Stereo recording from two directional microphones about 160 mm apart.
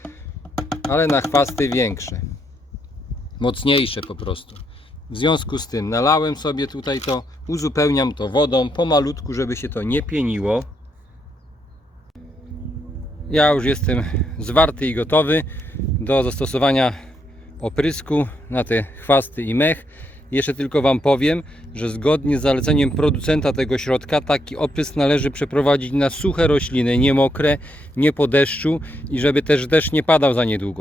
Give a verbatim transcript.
ale na chwasty większe, mocniejsze po prostu. W związku z tym nalałem sobie tutaj to, uzupełniam to wodą pomalutku, żeby się to nie pieniło. Ja już jestem zwarty i gotowy do zastosowania oprysku na te chwasty i mech. Jeszcze tylko Wam powiem, że zgodnie z zaleceniem producenta tego środka taki oprysk należy przeprowadzić na suche rośliny, nie mokre, nie po deszczu i żeby też deszcz nie padał za niedługo.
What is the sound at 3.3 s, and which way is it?
Speech, 30° left (ahead or behind).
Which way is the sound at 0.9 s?
15° left (ahead or behind).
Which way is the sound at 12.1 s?
Centre (ahead or behind).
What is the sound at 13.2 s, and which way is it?
Speech, 5° left (ahead or behind).